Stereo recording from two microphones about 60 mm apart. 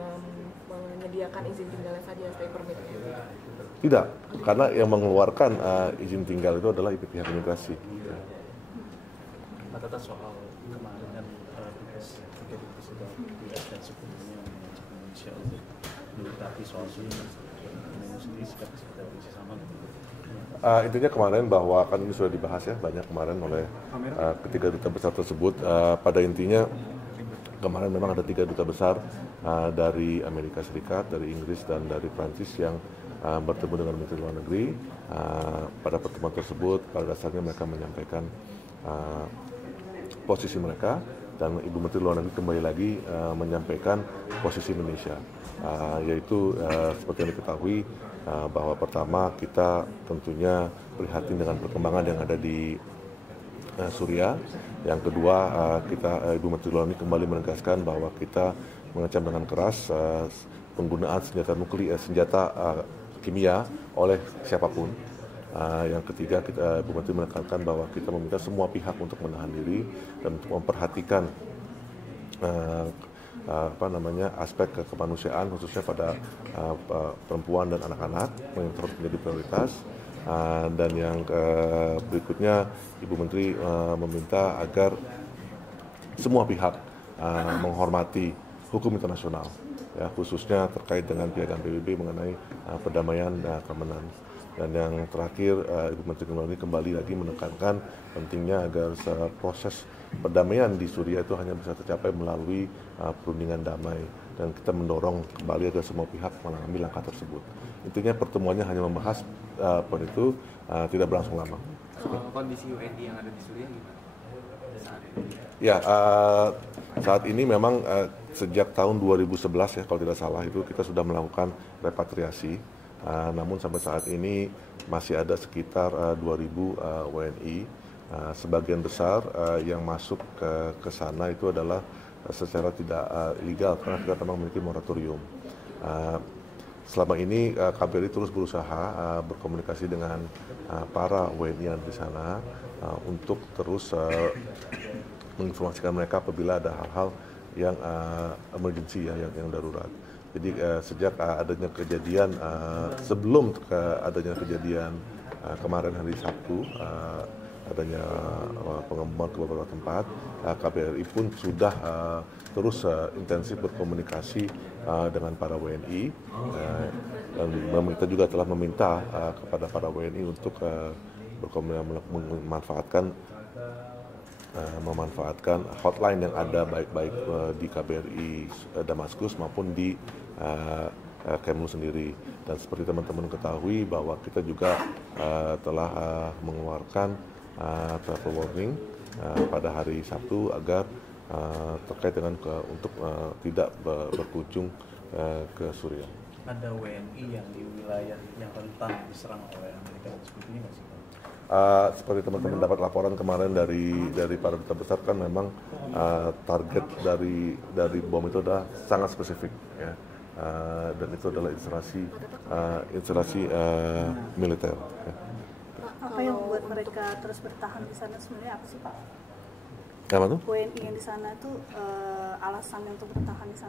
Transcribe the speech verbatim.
menyediakan izin tinggalnya saja, stay permit-nya? Tidak, karena yang mengeluarkan uh, izin tinggal itu adalah pihak imigrasi. Ya. Nah, tata soal kemarin kan terjadi peristiwa U S dan sebelumnya mengajak Indonesia untuk mendekati soal Sudan, sendiri seperti seperti sama. Uh, intinya kemarin bahwa kan ini sudah dibahas ya banyak kemarin oleh uh, ketiga duta besar tersebut. Uh, pada intinya kemarin memang ada tiga duta besar uh, dari Amerika Serikat, dari Inggris dan dari Prancis yang uh, bertemu dengan Menteri Luar Negeri. Uh, pada pertemuan tersebut pada dasarnya mereka menyampaikan uh, posisi mereka dan Ibu Menteri Luar Negeri kembali lagi uh, menyampaikan posisi Indonesia, uh, yaitu uh, seperti yang diketahui uh, bahwa pertama kita tentunya prihatin dengan perkembangan yang ada di uh, Suriah. Yang kedua uh, kita uh, Ibu Menteri Luar Negeri kembali menegaskan bahwa kita mengecam dengan keras uh, penggunaan senjata nuklir, senjata uh, kimia oleh siapapun. Uh, yang ketiga, kita, Ibu Menteri menekankan bahwa kita meminta semua pihak untuk menahan diri dan untuk memperhatikan uh, uh, apa namanya aspek kemanusiaan khususnya pada uh, uh, perempuan dan anak-anak yang terus menjadi prioritas. Uh, dan yang uh, berikutnya, Ibu Menteri uh, meminta agar semua pihak uh, menghormati hukum internasional, ya, khususnya terkait dengan piagam P B B mengenai uh, perdamaian dan keamanan. Dan yang terakhir, uh, Ibu Menteri Luar Negeri kembali lagi menekankan pentingnya agar proses perdamaian di Suriah itu hanya bisa tercapai melalui uh, perundingan damai. Dan kita mendorong kembali agar semua pihak mengambil langkah tersebut. Intinya pertemuannya hanya membahas uh, poin itu, uh, tidak berlangsung lama. Soal kondisi U N I yang ada di Suriah gimana saat ini? Ya, uh, saat ini memang uh, sejak tahun dua ribu sebelas ya kalau tidak salah itu kita sudah melakukan repatriasi. Uh, namun sampai saat ini masih ada sekitar uh, dua ribu uh, W N I. Uh, sebagian besar uh, yang masuk ke, ke sana itu adalah uh, secara tidak uh, legal karena kita memang memiliki moratorium. Uh, selama ini uh, K B R I terus berusaha uh, berkomunikasi dengan uh, para W N I yang di sana uh, untuk terus uh, menginformasikan mereka apabila ada hal-hal yang uh, emergency ya, yang, yang darurat. Jadi uh, sejak uh, adanya kejadian, uh, sebelum ke adanya kejadian uh, kemarin hari Sabtu, uh, adanya uh, pengeboman ke beberapa tempat, uh, K B R I pun sudah uh, terus uh, intensif berkomunikasi uh, dengan para W N I. Uh, dan kita juga telah meminta uh, kepada para W N I untuk uh, memanfaatkan uh, memanfaatkan hotline yang ada baik-baik uh, di K B R I uh, Damaskus maupun di uh, uh, Kemlu sendiri. Dan seperti teman-teman ketahui bahwa kita juga uh, telah uh, mengeluarkan uh, travel warning uh, pada hari Sabtu agar uh, terkait dengan ke, untuk uh, tidak berkunjung uh, ke Suriah. Ada W N I yang di wilayah yang rentan diserang oleh Amerika seperti ini nggak sih? Uh, seperti teman-teman dapat laporan kemarin dari dari para duta besar kan memang uh, target dari dari bom itu adalah sangat spesifik ya, uh, dan itu adalah instalasi uh, instalasi uh, militer. Ya. Apa yang membuat mereka terus bertahan di sana sebenarnya apa sih Pak? Apa tuh? W N I yang di sana itu uh, alasan untuk bertahan di sana.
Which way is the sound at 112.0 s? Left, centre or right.
Right.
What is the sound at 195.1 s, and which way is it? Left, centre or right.
Speech, left.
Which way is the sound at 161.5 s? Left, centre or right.
Centre.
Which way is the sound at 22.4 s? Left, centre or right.
Left.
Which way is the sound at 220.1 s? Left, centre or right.
Left.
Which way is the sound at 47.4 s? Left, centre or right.
Left.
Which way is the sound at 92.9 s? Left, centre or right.
Left.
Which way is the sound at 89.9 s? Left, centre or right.
Left.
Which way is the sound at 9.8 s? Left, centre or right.
Centre.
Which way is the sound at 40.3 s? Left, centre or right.
Left.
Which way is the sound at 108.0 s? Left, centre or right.
Left.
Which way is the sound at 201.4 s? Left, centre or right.
Left.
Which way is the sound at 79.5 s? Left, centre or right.
Left.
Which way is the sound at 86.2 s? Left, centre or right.
Left.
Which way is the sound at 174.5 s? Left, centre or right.
Left.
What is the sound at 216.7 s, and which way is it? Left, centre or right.
A woman's voice, right.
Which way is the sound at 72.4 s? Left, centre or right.
Left.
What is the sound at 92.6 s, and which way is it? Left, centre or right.
Speech, centre.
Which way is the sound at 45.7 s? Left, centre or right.
Left.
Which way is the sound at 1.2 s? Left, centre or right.
Centre.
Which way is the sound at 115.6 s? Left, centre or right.
Left.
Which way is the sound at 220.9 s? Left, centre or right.
Right.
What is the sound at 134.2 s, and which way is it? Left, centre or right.
Speech, centre.